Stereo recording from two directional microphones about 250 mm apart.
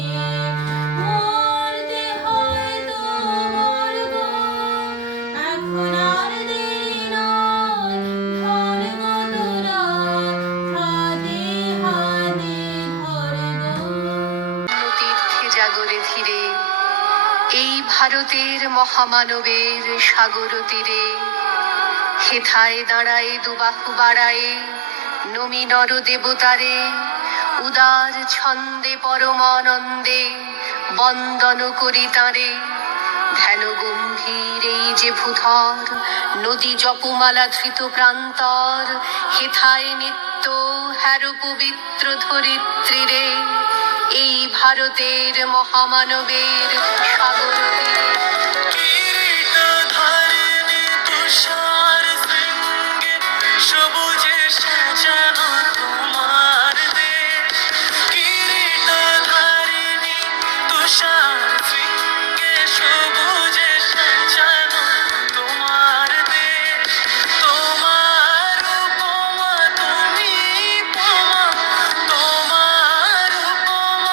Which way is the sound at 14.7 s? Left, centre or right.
Right.